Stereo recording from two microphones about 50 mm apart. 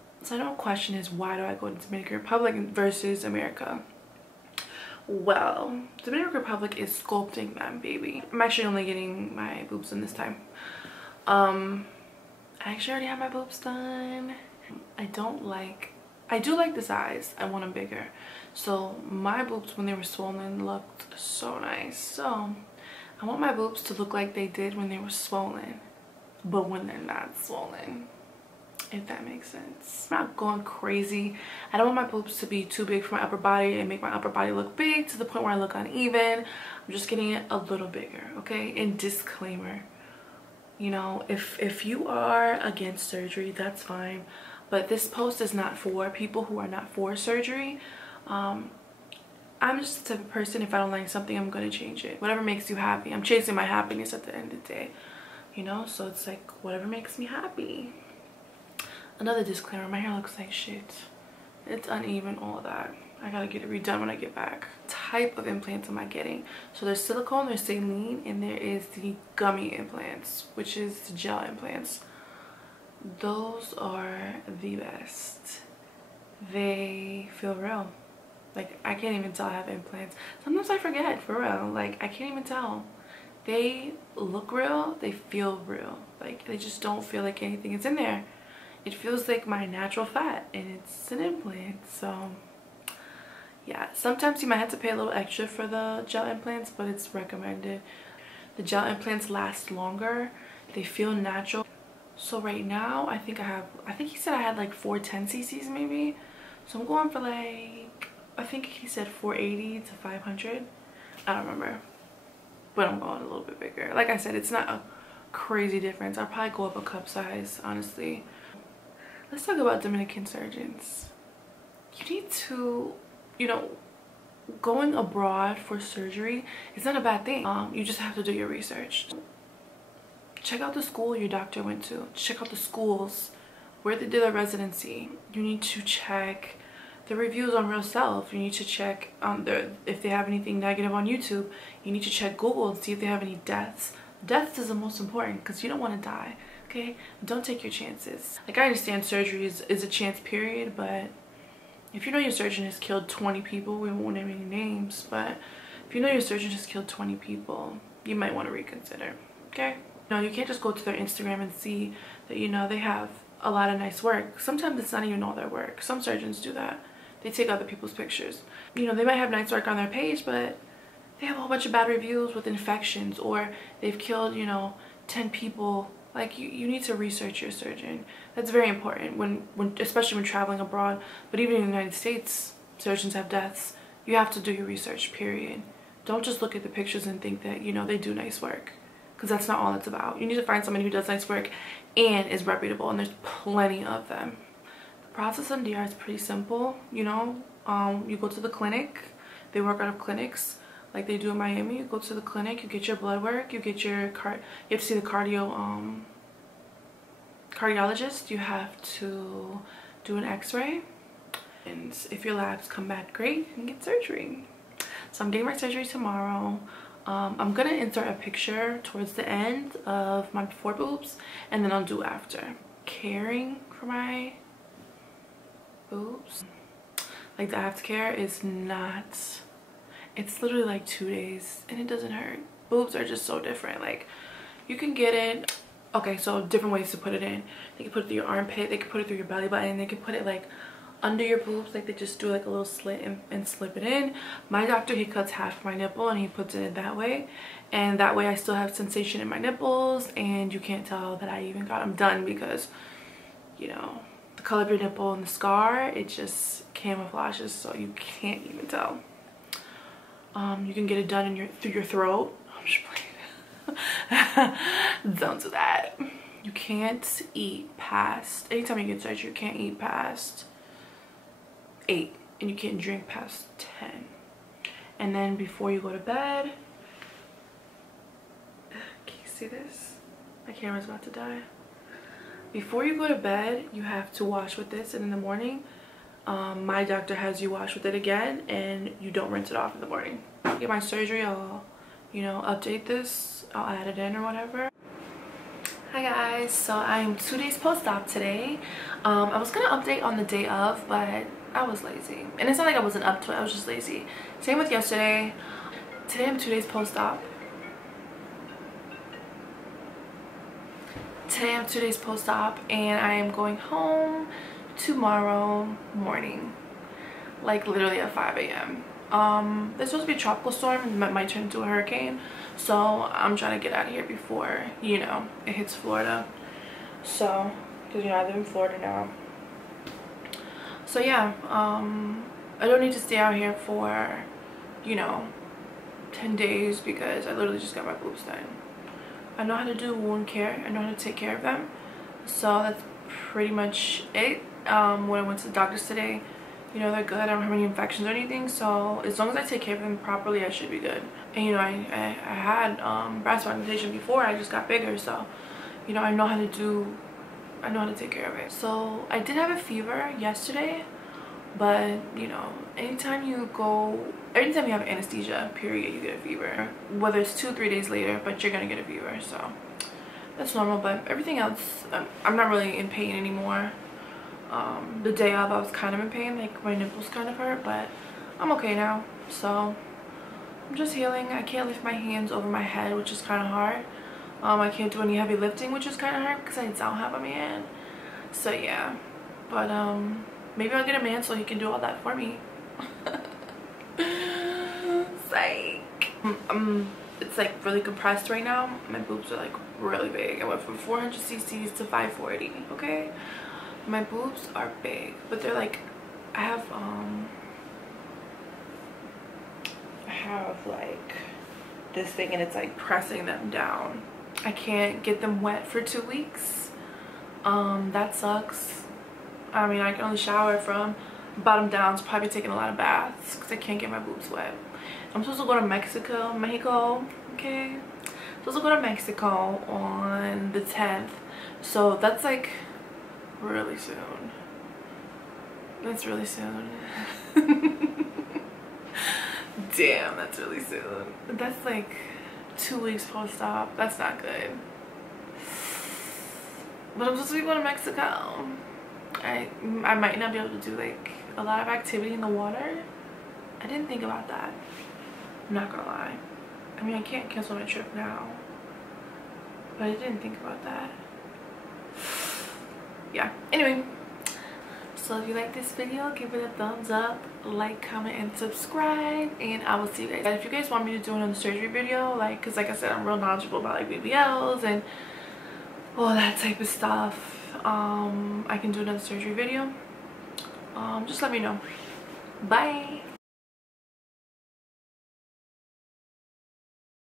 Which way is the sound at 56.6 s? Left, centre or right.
Centre.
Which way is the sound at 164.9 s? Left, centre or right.
Centre.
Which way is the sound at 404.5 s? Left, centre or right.
Centre.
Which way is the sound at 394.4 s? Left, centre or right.
Centre.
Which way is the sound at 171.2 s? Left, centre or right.
Centre.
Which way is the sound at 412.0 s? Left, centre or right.
Centre.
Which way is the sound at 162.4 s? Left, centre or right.
Centre.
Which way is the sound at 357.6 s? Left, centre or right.
Centre.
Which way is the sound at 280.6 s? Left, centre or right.
Centre.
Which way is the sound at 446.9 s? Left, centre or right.
Centre.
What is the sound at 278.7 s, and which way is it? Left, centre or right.
Whispering, centre.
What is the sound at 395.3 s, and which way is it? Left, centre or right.
A man's voice, centre.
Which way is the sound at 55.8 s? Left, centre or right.
Centre.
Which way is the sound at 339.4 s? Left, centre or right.
Centre.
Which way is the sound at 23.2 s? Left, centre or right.
Centre.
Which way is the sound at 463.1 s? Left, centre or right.
Centre.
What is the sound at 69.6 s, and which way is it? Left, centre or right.
Speech, centre.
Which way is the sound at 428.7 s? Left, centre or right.
Centre.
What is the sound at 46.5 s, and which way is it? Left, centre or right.
Speech, centre.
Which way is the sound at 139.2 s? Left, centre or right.
Centre.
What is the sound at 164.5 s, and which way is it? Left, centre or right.
Speech, centre.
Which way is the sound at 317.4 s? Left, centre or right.
Centre.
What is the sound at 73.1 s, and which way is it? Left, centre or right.
Speech, centre.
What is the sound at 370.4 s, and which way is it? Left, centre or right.
Speech, centre.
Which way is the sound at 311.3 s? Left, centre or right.
Centre.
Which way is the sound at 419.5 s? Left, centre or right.
Centre.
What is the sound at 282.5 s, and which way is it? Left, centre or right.
A woman's voice, centre.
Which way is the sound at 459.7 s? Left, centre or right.
Centre.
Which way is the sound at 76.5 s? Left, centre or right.
Centre.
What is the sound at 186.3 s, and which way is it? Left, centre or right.
A woman's voice, centre.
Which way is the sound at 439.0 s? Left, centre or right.
Centre.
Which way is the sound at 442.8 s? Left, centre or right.
Centre.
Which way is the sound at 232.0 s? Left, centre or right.
Centre.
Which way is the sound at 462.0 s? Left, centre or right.
Centre.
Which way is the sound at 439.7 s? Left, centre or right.
Centre.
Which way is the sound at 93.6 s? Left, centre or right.
Centre.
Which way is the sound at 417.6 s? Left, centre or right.
Centre.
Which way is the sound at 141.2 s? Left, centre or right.
Centre.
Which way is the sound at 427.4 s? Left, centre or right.
Centre.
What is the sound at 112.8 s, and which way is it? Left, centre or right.
Speech, centre.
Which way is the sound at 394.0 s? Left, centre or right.
Centre.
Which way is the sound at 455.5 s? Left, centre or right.
Centre.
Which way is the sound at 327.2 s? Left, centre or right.
Centre.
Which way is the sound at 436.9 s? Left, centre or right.
Centre.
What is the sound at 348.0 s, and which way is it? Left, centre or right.
Speech, centre.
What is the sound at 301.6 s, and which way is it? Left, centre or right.
Speech, centre.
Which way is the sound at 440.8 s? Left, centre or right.
Centre.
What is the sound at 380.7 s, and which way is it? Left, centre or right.
A woman's voice, centre.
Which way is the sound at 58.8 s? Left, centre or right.
Centre.